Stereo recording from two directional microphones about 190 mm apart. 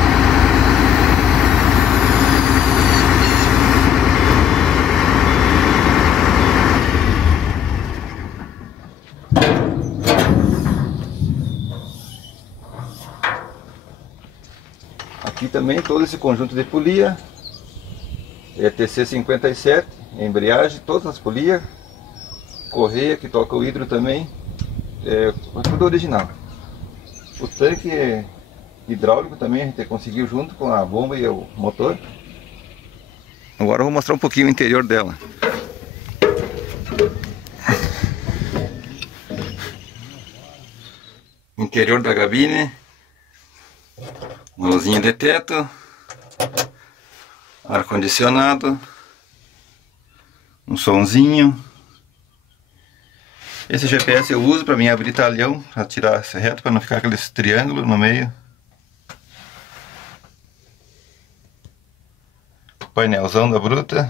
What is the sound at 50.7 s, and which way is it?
Speech, 5° right (ahead or behind).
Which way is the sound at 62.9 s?
Centre (ahead or behind).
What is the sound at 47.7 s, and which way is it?
Speech, centre (ahead or behind).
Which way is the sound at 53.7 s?
5° right (ahead or behind).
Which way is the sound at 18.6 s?
15° right (ahead or behind).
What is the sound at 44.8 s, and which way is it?
Speech, 5° right (ahead or behind).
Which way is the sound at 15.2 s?
20° right (ahead or behind).